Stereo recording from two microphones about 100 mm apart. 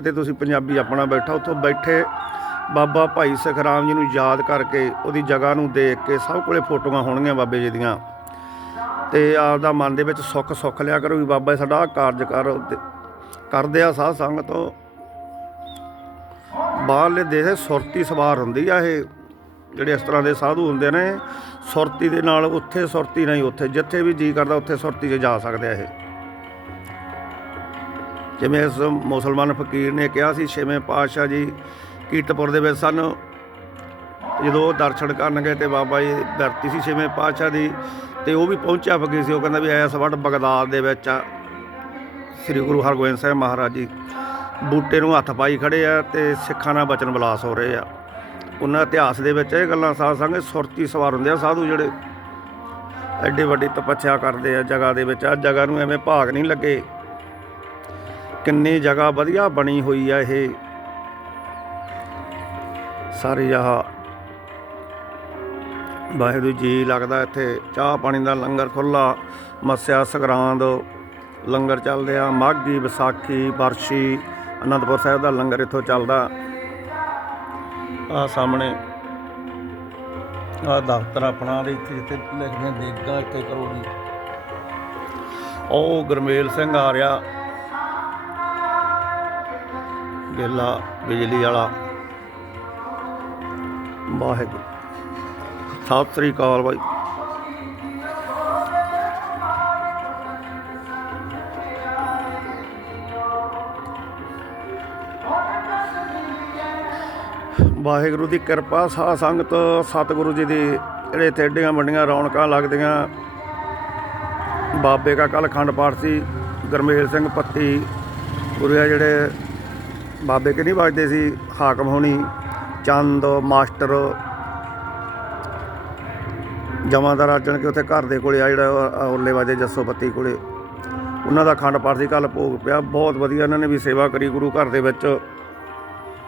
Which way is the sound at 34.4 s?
Centre (ahead or behind).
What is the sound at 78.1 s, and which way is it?
A man's voice, centre (ahead or behind).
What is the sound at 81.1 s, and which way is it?
A man's voice, 10° left (ahead or behind).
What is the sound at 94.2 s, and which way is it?
A man's voice, 15° left (ahead or behind).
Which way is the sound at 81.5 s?
5° right (ahead or behind).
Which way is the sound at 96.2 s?
Centre (ahead or behind).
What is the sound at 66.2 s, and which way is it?
Speech, 10° right (ahead or behind).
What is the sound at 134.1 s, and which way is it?
A man's voice, centre (ahead or behind).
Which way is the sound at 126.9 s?
40° left (ahead or behind).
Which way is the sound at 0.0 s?
5° left (ahead or behind).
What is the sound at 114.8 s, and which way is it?
A man's voice, 15° left (ahead or behind).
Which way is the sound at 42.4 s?
5° left (ahead or behind).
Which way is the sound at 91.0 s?
Centre (ahead or behind).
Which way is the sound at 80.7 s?
30° left (ahead or behind).